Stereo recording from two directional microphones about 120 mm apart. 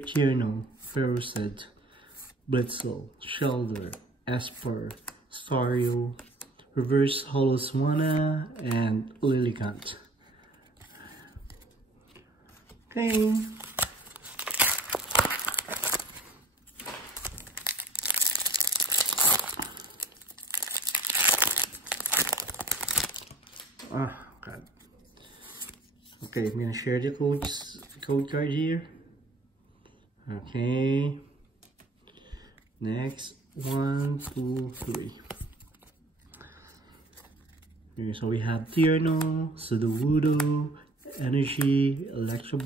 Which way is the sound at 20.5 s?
30° right (ahead or behind).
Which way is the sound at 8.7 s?
45° right (ahead or behind).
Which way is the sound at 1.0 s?
45° right (ahead or behind).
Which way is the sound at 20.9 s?
10° right (ahead or behind).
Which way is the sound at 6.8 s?
50° right (ahead or behind).